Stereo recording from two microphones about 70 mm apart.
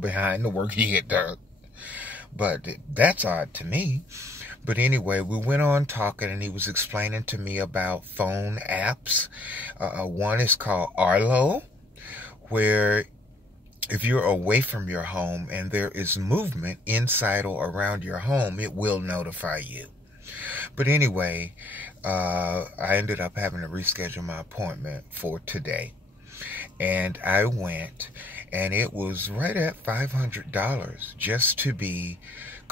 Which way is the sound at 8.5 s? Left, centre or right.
Right.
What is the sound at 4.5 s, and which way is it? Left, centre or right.
Speech, right.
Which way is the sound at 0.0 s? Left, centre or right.
Right.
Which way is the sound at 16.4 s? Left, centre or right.
Right.